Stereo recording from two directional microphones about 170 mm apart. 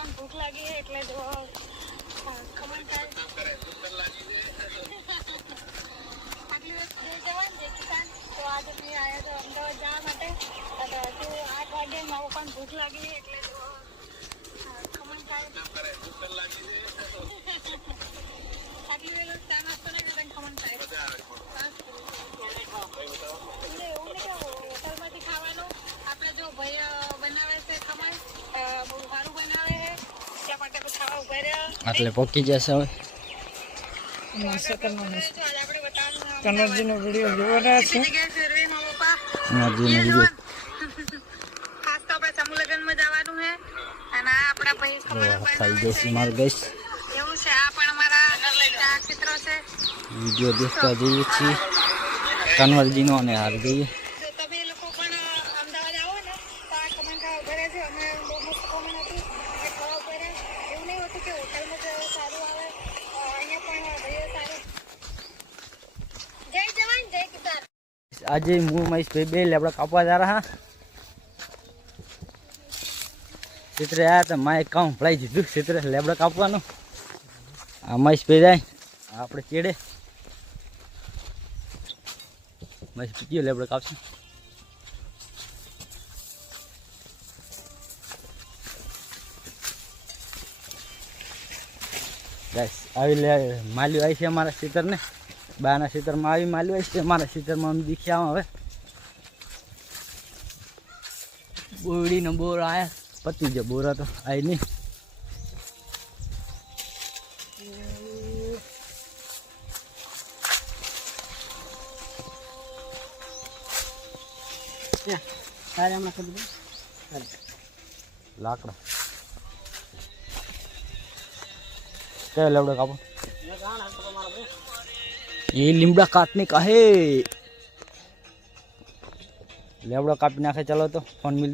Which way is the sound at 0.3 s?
40° right (ahead or behind).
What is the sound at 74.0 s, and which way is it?
Speech, 5° right (ahead or behind).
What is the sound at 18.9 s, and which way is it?
Speech, 30° right (ahead or behind).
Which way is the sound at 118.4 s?
10° right (ahead or behind).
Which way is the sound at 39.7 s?
5° left (ahead or behind).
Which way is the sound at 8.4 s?
40° right (ahead or behind).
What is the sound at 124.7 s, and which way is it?
Music, 15° right (ahead or behind).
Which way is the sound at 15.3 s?
25° right (ahead or behind).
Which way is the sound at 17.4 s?
35° right (ahead or behind).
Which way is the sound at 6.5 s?
30° right (ahead or behind).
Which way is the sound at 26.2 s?
30° right (ahead or behind).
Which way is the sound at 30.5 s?
50° left (ahead or behind).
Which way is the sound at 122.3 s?
15° right (ahead or behind).